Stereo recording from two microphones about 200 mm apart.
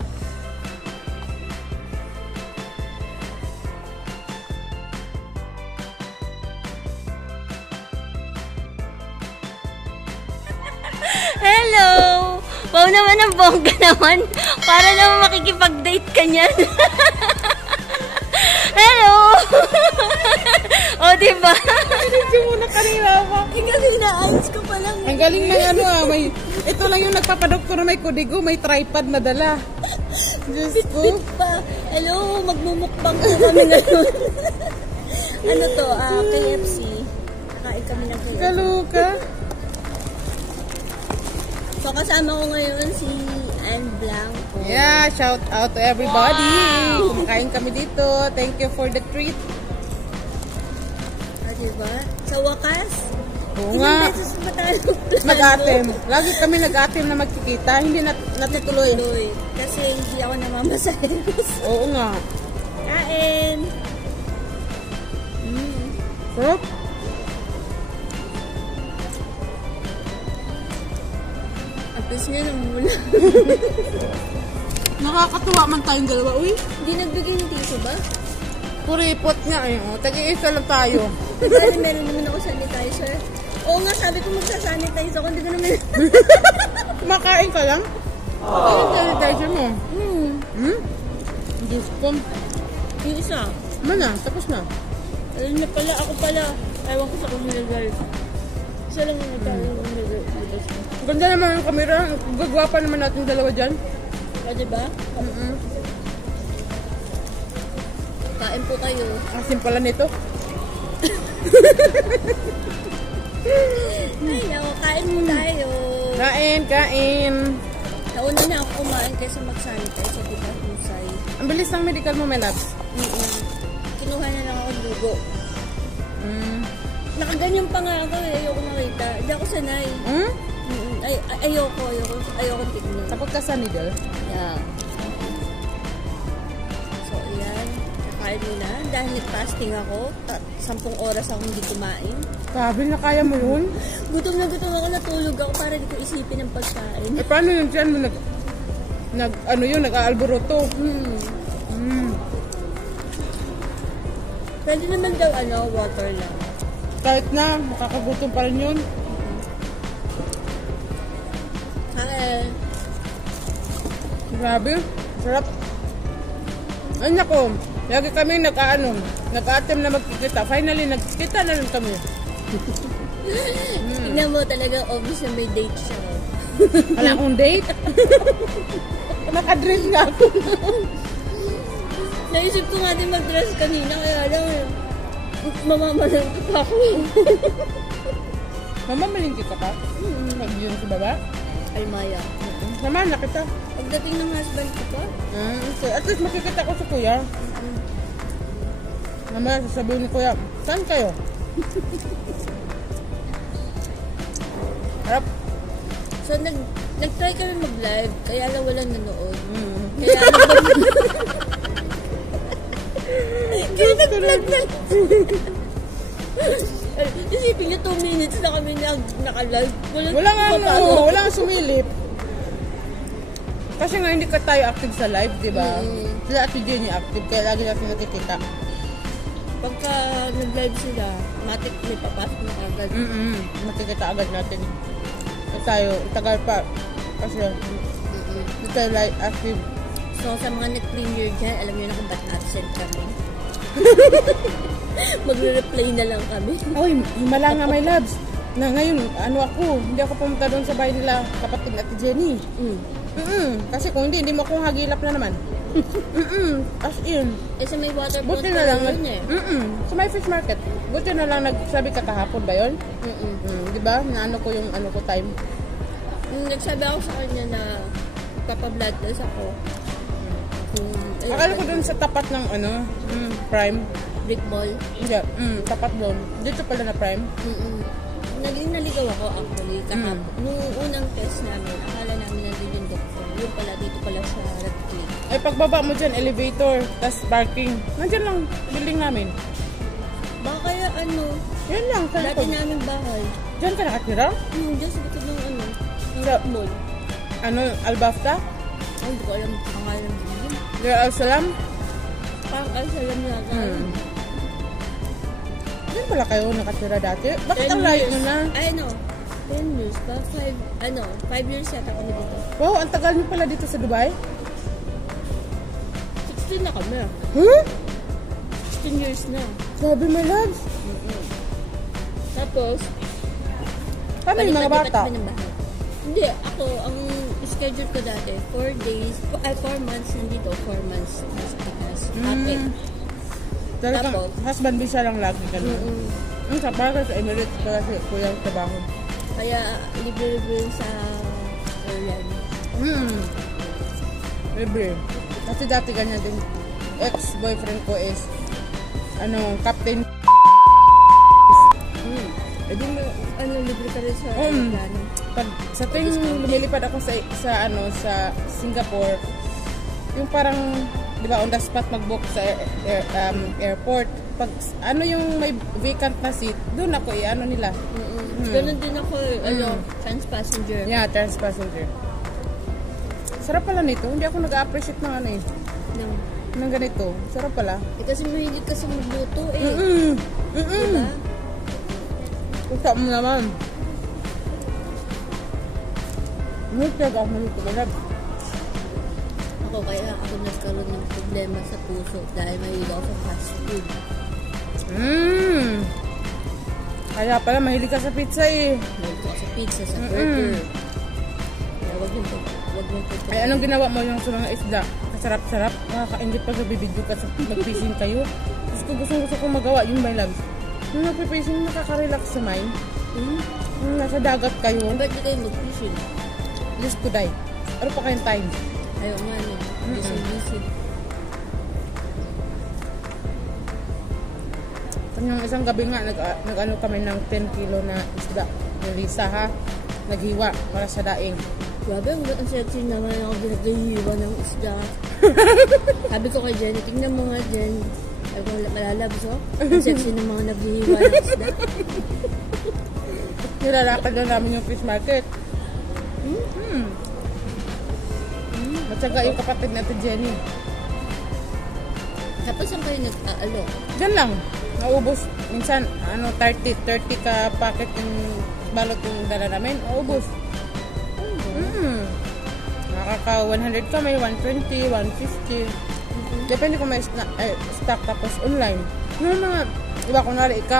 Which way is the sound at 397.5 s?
10° right (ahead or behind).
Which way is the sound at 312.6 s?
15° right (ahead or behind).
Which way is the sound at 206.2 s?
15° left (ahead or behind).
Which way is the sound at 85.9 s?
15° right (ahead or behind).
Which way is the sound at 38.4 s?
15° right (ahead or behind).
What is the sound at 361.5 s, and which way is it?
Speech, 15° right (ahead or behind).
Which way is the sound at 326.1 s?
15° left (ahead or behind).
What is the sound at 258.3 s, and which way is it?
Speech, 15° right (ahead or behind).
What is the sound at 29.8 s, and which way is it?
Music, 20° left (ahead or behind).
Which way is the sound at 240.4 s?
15° left (ahead or behind).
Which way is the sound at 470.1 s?
15° right (ahead or behind).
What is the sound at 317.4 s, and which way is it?
A woman's voice, 15° right (ahead or behind).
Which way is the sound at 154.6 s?
20° left (ahead or behind).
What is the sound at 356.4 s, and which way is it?
Speech, 15° right (ahead or behind).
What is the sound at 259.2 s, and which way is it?
Speech, 15° right (ahead or behind).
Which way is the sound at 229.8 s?
15° left (ahead or behind).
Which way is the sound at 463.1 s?
10° right (ahead or behind).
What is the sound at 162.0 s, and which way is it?
Music, 20° left (ahead or behind).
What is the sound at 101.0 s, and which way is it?
Speech, 15° right (ahead or behind).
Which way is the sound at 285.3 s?
10° right (ahead or behind).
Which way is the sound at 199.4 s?
15° right (ahead or behind).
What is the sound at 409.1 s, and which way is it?
Speech, centre (ahead or behind).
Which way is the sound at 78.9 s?
20° right (ahead or behind).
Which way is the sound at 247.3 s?
15° right (ahead or behind).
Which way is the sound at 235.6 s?
15° right (ahead or behind).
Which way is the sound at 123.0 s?
Centre (ahead or behind).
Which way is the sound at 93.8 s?
20° right (ahead or behind).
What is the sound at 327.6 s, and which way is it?
Speech, 15° left (ahead or behind).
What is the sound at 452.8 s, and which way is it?
Speech, 15° left (ahead or behind).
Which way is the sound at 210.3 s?
Centre (ahead or behind).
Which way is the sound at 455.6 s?
15° right (ahead or behind).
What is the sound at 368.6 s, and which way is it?
Speech, 15° left (ahead or behind).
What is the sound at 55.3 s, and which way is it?
Speech, 15° right (ahead or behind).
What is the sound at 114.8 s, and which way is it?
Speech, 20° left (ahead or behind).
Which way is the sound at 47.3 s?
10° right (ahead or behind).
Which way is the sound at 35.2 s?
15° left (ahead or behind).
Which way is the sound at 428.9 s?
15° right (ahead or behind).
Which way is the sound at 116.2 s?
15° right (ahead or behind).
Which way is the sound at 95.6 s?
30° left (ahead or behind).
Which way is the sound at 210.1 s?
15° right (ahead or behind).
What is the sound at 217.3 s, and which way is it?
Music, 15° left (ahead or behind).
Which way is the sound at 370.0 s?
10° left (ahead or behind).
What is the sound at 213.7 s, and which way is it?
Speech, 20° left (ahead or behind).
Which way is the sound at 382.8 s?
15° right (ahead or behind).